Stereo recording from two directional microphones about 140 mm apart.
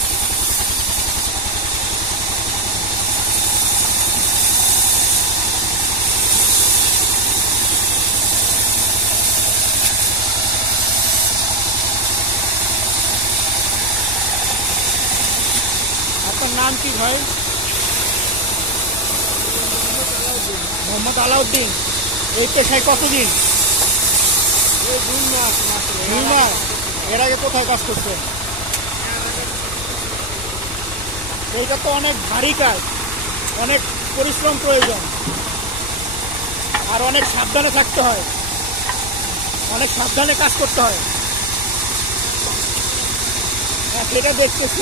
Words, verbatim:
আপনার নাম কি ভাই? মোহাম্মদ আলাউদ্দিন। এই পেশায় কতদিন? দুই মাস। দুই মাস। এর আগে কোথায় কাজ করছেন? এইটা তো অনেক ভারী কাজ, অনেক পরিশ্রম প্রয়োজন, আর অনেক সাবধানে থাকতে হয়, অনেক সাবধানে কাজ করতে হয়। সেটা দেখতেছি।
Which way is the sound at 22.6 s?
60° right (ahead or behind).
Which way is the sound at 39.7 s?
45° right (ahead or behind).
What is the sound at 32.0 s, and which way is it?
Speech, 40° right (ahead or behind).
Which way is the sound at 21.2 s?
55° right (ahead or behind).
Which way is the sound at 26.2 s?
65° right (ahead or behind).